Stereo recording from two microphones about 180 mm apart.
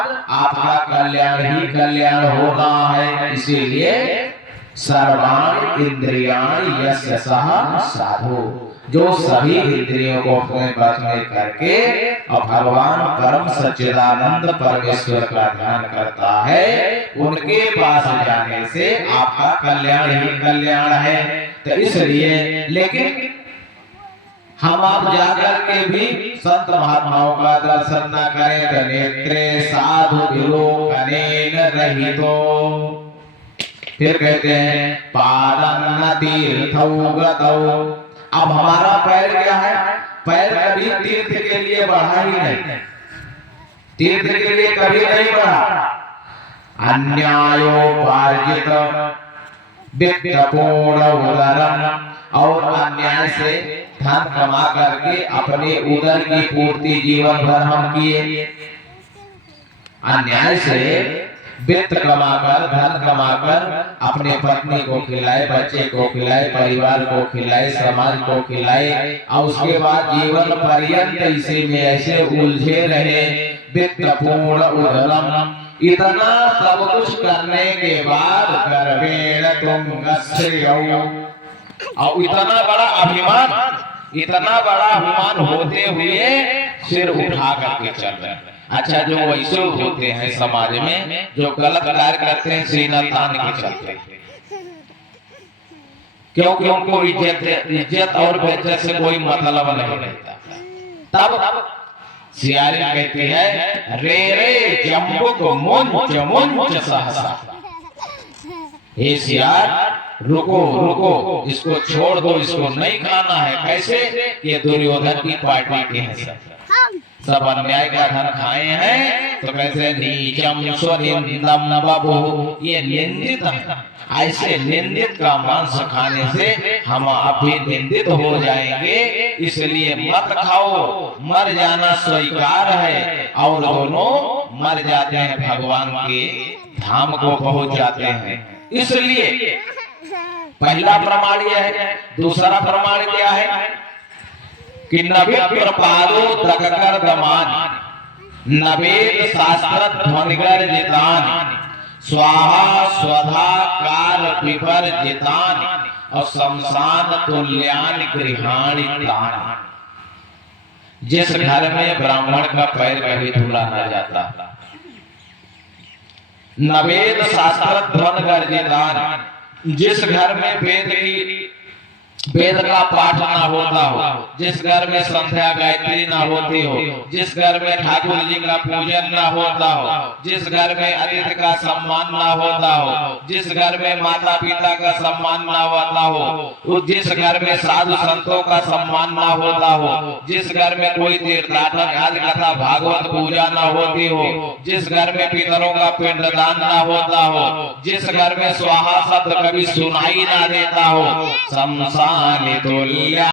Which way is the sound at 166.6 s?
40° right (ahead or behind).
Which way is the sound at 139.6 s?
55° left (ahead or behind).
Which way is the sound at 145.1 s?
45° right (ahead or behind).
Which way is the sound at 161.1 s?
40° right (ahead or behind).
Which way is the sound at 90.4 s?
45° right (ahead or behind).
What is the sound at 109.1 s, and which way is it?
A man's voice, 40° right (ahead or behind).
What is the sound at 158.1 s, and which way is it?
A man's voice, 40° right (ahead or behind).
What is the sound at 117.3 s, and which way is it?
A man's voice, 45° right (ahead or behind).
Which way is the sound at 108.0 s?
25° left (ahead or behind).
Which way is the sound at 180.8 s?
40° right (ahead or behind).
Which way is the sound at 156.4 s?
45° right (ahead or behind).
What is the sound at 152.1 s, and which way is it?
Mantra, 45° right (ahead or behind).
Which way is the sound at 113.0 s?
45° right (ahead or behind).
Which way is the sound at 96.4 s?
45° right (ahead or behind).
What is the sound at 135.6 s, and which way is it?
Mantra, 40° right (ahead or behind).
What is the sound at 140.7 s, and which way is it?
A man's voice, 40° right (ahead or behind).